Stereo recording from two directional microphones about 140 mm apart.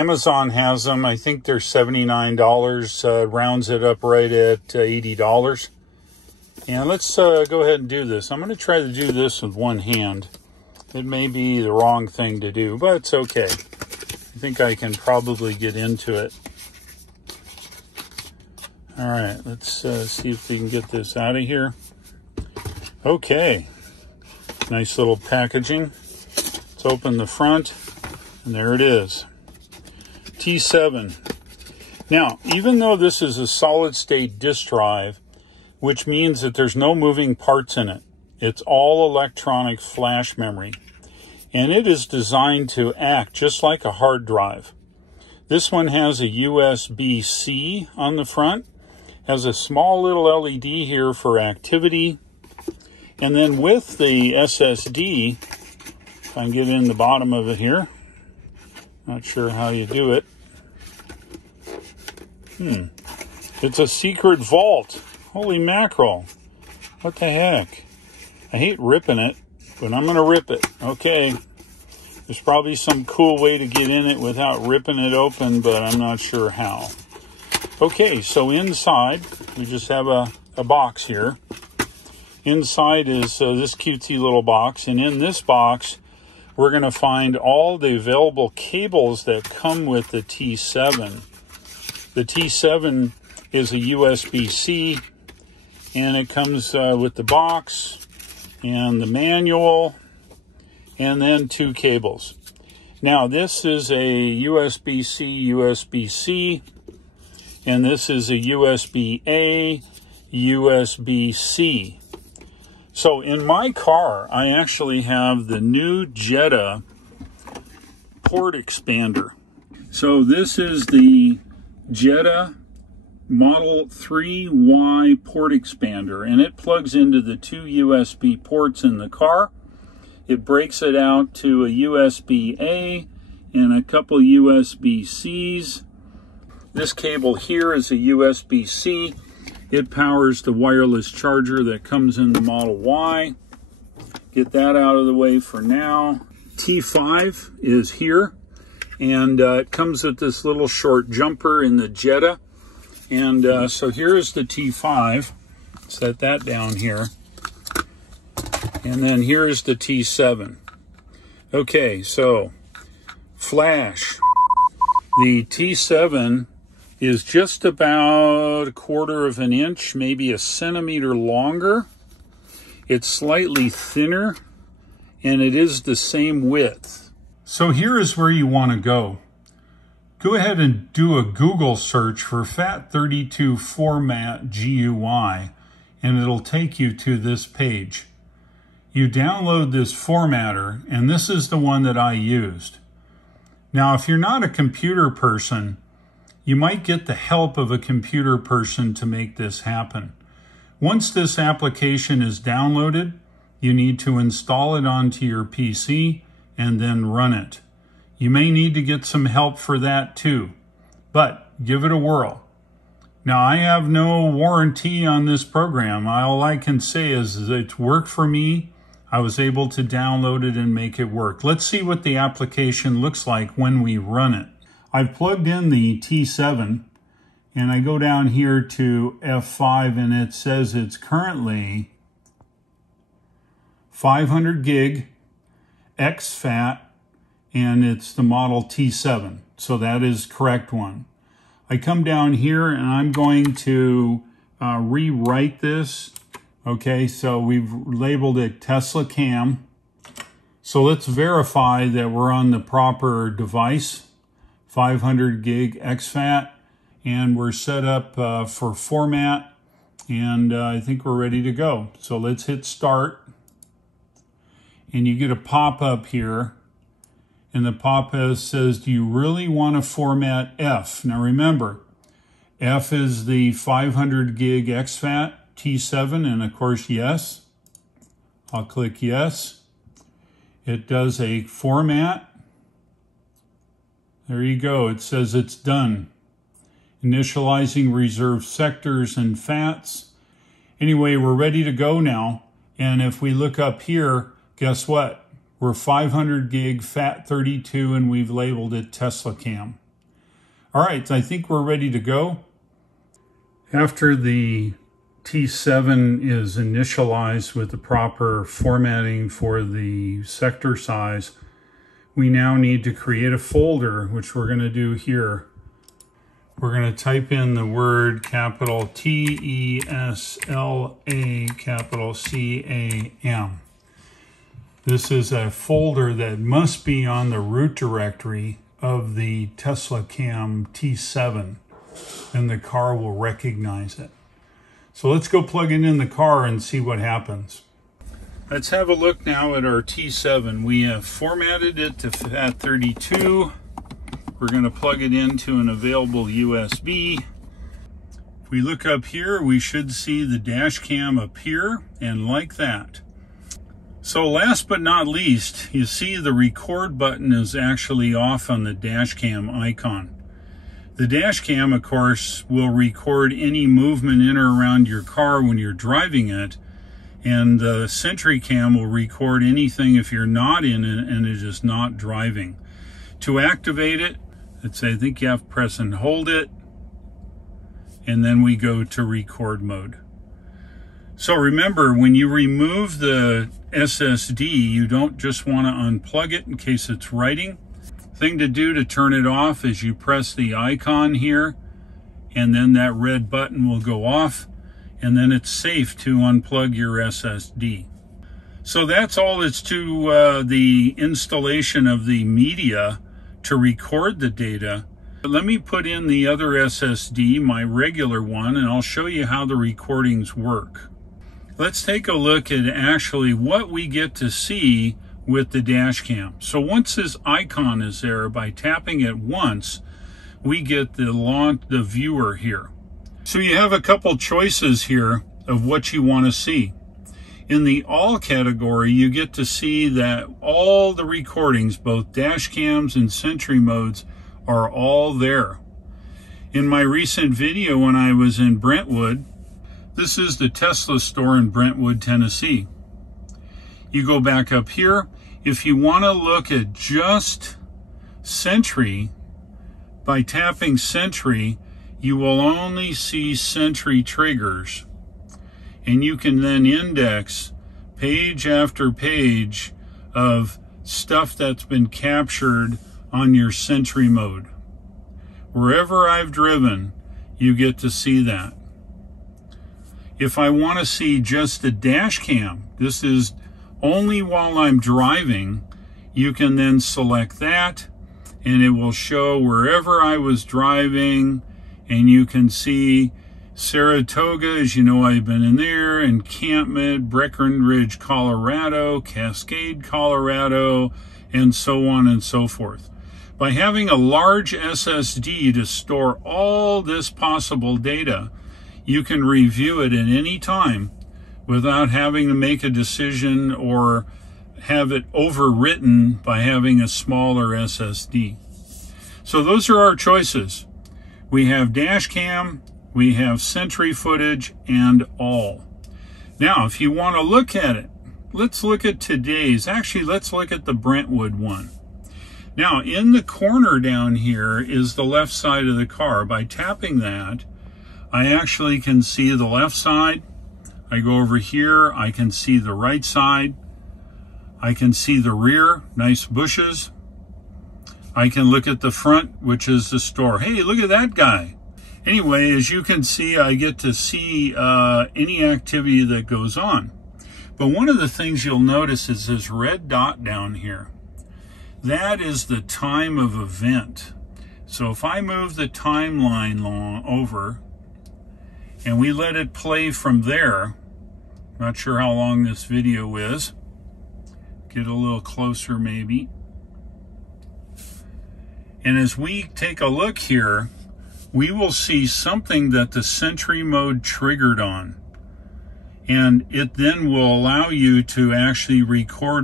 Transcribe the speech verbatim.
Amazon has them. I think they're seventy-nine dollars, uh, rounds it up right at uh, eighty dollars. And let's uh, go ahead and do this. I'm going to try to do this with one hand. It may be the wrong thing to do, but it's okay. I think I can probably get into it. All right, let's uh, see if we can get this out of here. Okay, nice little packaging. Let's open the front, and there it is. T seven. Now, even though this is a solid-state disk drive, which means that there's no moving parts in it, it's all electronic flash memory, and it is designed to act just like a hard drive. This one has a U S B C on the front, has a small little L E D here for activity, and then with the S S D, if I can get in the bottom of it here, not sure how you do it. Hmm. It's a secret vault. Holy mackerel. What the heck? I hate ripping it, but I'm going to rip it. Okay. There's probably some cool way to get in it without ripping it open, but I'm not sure how. Okay, so inside, we just have a, a box here. Inside is uh, this cutesy little box, and in this box, we're going to find all the available cables that come with the T seven. The T seven is a U S B C, and it comes uh, with the box and the manual, and then two cables. Now, this is a U S B C, U S B C, and this is a U S B A, U S B C. So in my car, I actually have the new Jetta port expander. So this is the Jetta Model three Y port expander, and it plugs into the two U S B ports in the car. It breaks it out to a U S B A and a couple U S B Cs. This cable here is a U S B C. It powers the wireless charger that comes in the Model Y. Get that out of the way for now. T five is here, and uh, it comes with this little short jumper in the Jetta. And uh, so here's the T five. Set that down here. And then here's the T seven. Okay, so flash. The T seven is just about a quarter of an inch, maybe a centimeter longer. It's slightly thinner, and it is the same width. So here is where you want to go. Go ahead and do a Google search for FAT thirty-two format G U I, and it'll take you to this page. You download this formatter, and this is the one that I used. Now, if you're not a computer person, you might get the help of a computer person to make this happen. Once this application is downloaded, you need to install it onto your P C and then run it. You may need to get some help for that too, but give it a whirl. Now, I have no warranty on this program. All I can say is that it's worked for me. I was able to download it and make it work. Let's see what the application looks like when we run it. I've plugged in the T seven, and I go down here to F five, and it says it's currently five hundred gig X FAT, and it's the model T seven. So that is the correct one. I come down here, and I'm going to uh, rewrite this. Okay, so we've labeled it Tesla Cam. So let's verify that we're on the proper device, five hundred gig X FAT, and we're set up uh, for format, and uh, I think we're ready to go. So let's hit start, and you get a pop-up here, and the pop-up says, do you really want to format F? Now remember, F is the five hundred gig X FAT, T seven, and of course, yes. I'll click yes. It does a format. There you go. It says it's done. Initializing reserved sectors and FATs. Anyway, we're ready to go now. And if we look up here, guess what? We're five hundred gig FAT thirty-two, and we've labeled it Tesla Cam. All right, I think we're ready to go. After the T seven is initialized with the proper formatting for the sector size, we now need to create a folder, which we're going to do here. We're going to type in the word capital T E S L A capital C A M. This is a folder that must be on the root directory of the TeslaCam T seven, and the car will recognize it. So let's go plug it in the car and see what happens. Let's have a look now at our T seven. We have formatted it to FAT thirty-two. We're going to plug it into an available U S B. If we look up here, we should see the dash cam appear, and like that. So last but not least, you see the record button is actually off on the dash cam icon. The dash cam, of course, will record any movement in or around your car when you're driving it, and the Sentry Cam will record anything if you're not in it and it is not driving. To activate it, let's say I think you have to press and hold it, and then we go to record mode. So remember, when you remove the S S D, you don't just want to unplug it in case it's writing. Thing to do to turn it off is you press the icon here, and then that red button will go off, and then it's safe to unplug your S S D. So that's all that's to uh, the installation of the media to record the data. Let me put in the other S S D, my regular one, and I'll show you how the recordings work. Let's take a look at actually what we get to see with the dash cam. So once this icon is there, by tapping it once, we get the launch, the viewer here. So you have a couple choices here of what you want to see. In the all category, you get to see that all the recordings, both dash cams and Sentry modes, are all there. In my recent video when I was in Brentwood, this is the Tesla store in Brentwood, Tennessee. You go back up here. If you want to look at just Sentry, by tapping Sentry, you will only see Sentry triggers. And you can then index page after page of stuff that's been captured on your Sentry mode. Wherever I've driven, you get to see that. If I want to see just the dash cam, this is only while I'm driving, you can then select that, and it will show wherever I was driving, and you can see Saratoga, as you know, I've been in there, Encampment, Breckenridge, Colorado, Cascade, Colorado, and so on and so forth. By having a large S S D to store all this possible data, you can review it at any time without having to make a decision or have it overwritten by having a smaller S S D. So those are our choices. We have dash cam, we have Sentry footage, and all. Now, if you want to look at it, let's look at today's. Actually, let's look at the Brentwood one. Now, in the corner down here is the left side of the car. By tapping that, I actually can see the left side. I go over here, I can see the right side. I can see the rear, nice bushes. I can look at the front, which is the store. Hey, look at that guy. Anyway, as you can see, I get to see uh, any activity that goes on. But one of the things you'll notice is this red dot down here. That is the time of event. So if I move the timeline long over, and we let it play from there, not sure how long this video is, get a little closer maybe. And as we take a look here, we will see something that the Sentry mode triggered on. And it then will allow you to actually record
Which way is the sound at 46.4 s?
45° left (ahead or behind).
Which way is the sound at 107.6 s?
45° left (ahead or behind).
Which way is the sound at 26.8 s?
45° left (ahead or behind).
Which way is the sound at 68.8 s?
35° left (ahead or behind).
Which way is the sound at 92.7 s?
50° left (ahead or behind).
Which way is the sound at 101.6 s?
55° left (ahead or behind).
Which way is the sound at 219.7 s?
30° left (ahead or behind).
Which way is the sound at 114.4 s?
60° left (ahead or behind).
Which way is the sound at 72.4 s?
55° left (ahead or behind).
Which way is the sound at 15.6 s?
40° left (ahead or behind).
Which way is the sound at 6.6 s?
30° left (ahead or behind).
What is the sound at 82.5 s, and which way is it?
Speech, 70° left (ahead or behind).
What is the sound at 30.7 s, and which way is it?
Speech, 55° left (ahead or behind).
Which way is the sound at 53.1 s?
55° left (ahead or behind).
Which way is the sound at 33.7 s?
30° left (ahead or behind).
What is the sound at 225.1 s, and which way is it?
Speech, 30° left (ahead or behind).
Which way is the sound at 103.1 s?
50° left (ahead or behind).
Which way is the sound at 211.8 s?
35° left (ahead or behind).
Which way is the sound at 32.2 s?
50° left (ahead or behind).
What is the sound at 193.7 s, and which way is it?
Speech, 30° left (ahead or behind).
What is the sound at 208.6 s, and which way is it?
Speech, 30° left (ahead or behind).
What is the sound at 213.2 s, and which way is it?
Speech, 30° left (ahead or behind).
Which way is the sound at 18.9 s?
35° left (ahead or behind).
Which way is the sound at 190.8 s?
30° left (ahead or behind).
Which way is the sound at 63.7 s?
70° left (ahead or behind).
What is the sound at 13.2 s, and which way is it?
Speech, 20° left (ahead or behind).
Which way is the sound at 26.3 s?
25° left (ahead or behind).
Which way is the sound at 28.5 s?
50° left (ahead or behind).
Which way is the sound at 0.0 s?
25° left (ahead or behind).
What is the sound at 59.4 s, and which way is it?
A man's voice, 50° left (ahead or behind).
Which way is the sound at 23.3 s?
45° left (ahead or behind).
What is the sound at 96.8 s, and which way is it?
Speech, 50° left (ahead or behind).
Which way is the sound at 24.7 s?
45° left (ahead or behind).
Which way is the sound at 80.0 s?
40° left (ahead or behind).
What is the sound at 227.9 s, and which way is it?
Speech, 30° left (ahead or behind).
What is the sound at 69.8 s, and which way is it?
Speech, 50° left (ahead or behind).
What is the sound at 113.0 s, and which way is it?
Speech, 55° left (ahead or behind).